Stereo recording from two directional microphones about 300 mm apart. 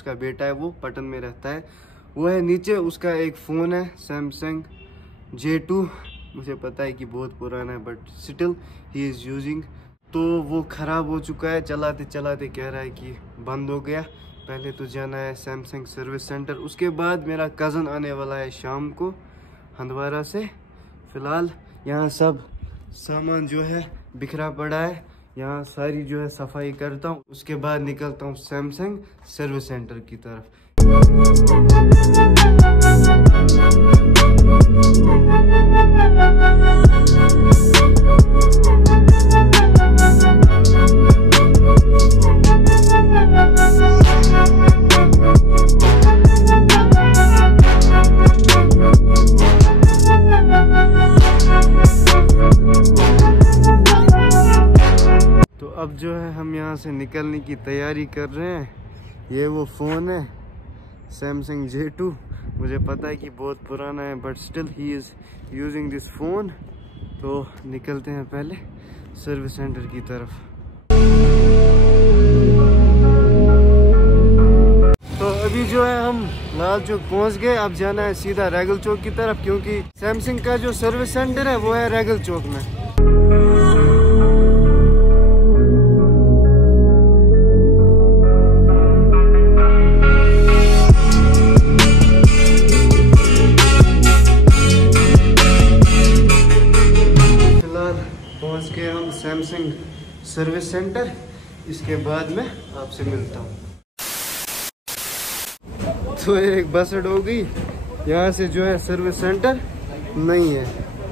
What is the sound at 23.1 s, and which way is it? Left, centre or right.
Speech, left.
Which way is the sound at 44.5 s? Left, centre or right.
Centre.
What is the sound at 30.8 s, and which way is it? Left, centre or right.
Music, centre.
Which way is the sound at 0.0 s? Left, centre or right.
Centre.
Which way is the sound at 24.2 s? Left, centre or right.
Centre.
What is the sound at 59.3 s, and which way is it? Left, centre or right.
Speech, centre.